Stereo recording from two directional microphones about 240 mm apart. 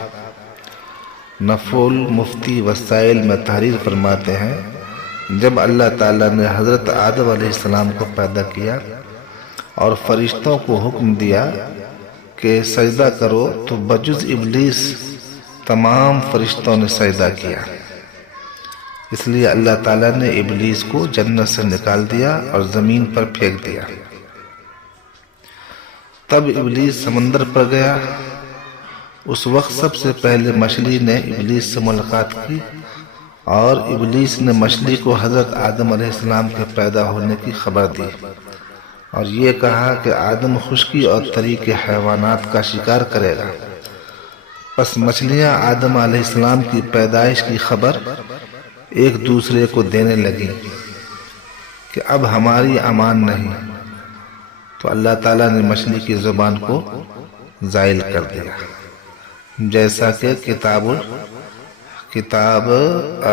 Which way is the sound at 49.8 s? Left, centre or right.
Left.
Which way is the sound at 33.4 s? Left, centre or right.
Left.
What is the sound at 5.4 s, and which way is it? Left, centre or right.
A man's voice, left.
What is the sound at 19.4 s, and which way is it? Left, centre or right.
A man's voice, left.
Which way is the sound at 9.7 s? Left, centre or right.
Left.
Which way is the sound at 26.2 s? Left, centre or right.
Left.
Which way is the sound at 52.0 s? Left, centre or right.
Left.